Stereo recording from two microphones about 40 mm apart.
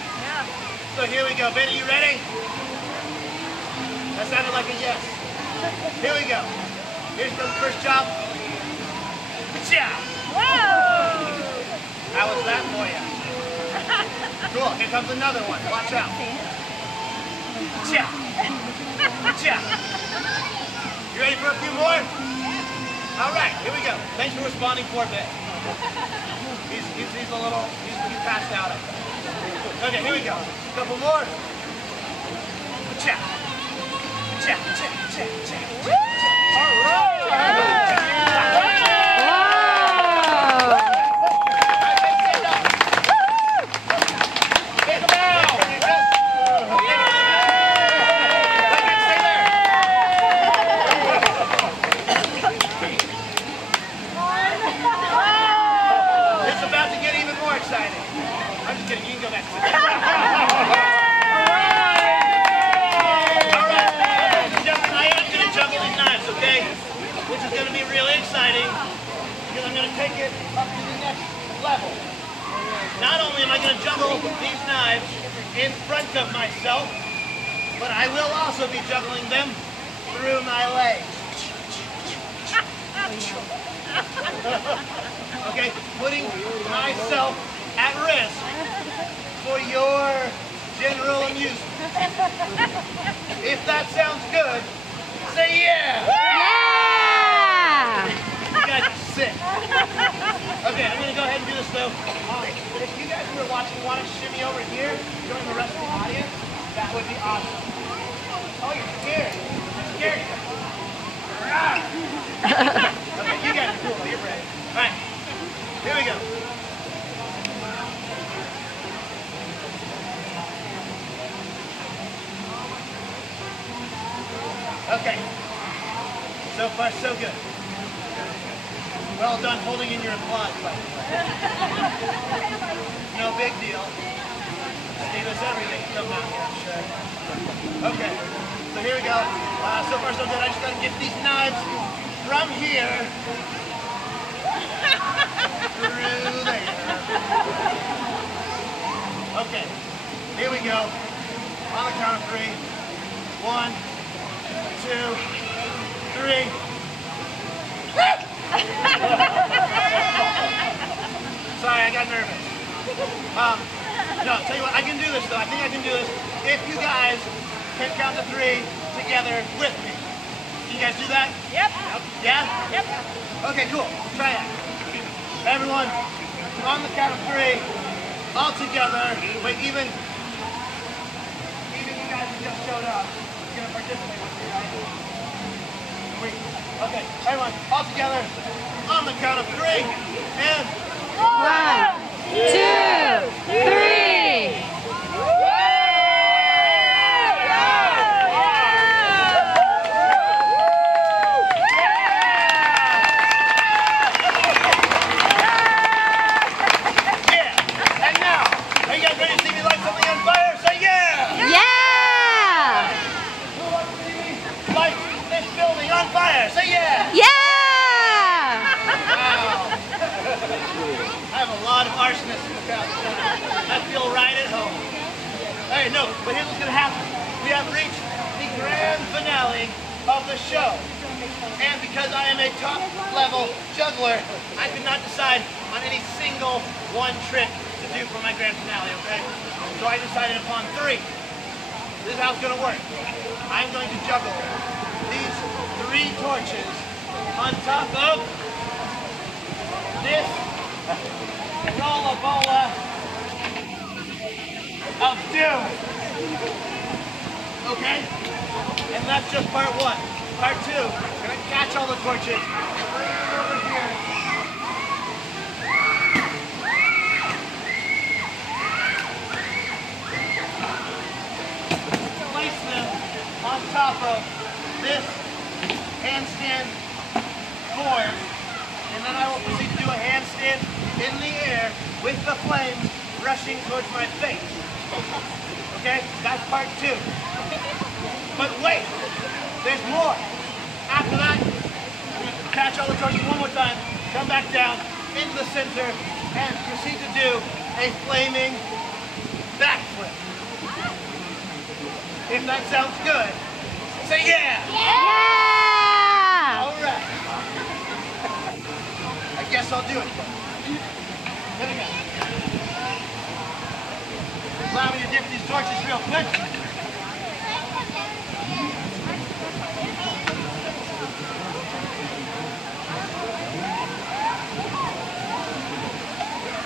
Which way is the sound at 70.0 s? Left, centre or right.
Centre.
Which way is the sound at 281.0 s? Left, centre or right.
Centre.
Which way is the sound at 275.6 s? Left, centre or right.
Centre.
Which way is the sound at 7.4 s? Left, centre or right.
Centre.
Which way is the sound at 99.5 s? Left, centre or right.
Right.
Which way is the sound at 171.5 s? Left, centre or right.
Right.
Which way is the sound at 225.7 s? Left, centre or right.
Centre.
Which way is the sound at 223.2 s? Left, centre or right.
Right.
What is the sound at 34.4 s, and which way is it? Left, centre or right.
Speech, centre.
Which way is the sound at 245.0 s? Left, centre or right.
Centre.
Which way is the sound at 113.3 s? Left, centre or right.
Centre.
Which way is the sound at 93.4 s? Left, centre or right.
Centre.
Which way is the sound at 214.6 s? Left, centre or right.
Centre.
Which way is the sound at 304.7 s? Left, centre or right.
Right.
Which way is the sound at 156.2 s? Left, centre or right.
Centre.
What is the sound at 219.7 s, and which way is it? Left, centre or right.
Hubbub, right.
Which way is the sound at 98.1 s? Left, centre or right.
Right.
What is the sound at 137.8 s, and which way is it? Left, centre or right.
Speech, centre.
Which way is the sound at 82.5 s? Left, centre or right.
Right.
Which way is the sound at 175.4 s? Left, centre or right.
Centre.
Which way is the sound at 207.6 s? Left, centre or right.
Right.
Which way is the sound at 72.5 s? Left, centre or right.
Right.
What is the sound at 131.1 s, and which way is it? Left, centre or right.
Speech, right.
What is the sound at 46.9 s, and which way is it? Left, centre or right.
Run, right.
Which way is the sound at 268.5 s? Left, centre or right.
Right.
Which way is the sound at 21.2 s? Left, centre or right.
Centre.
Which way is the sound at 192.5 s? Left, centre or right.
Centre.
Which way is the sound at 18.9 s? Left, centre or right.
Right.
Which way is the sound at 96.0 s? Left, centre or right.
Right.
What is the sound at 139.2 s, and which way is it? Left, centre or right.
Vehicle, right.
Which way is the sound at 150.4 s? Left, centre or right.
Centre.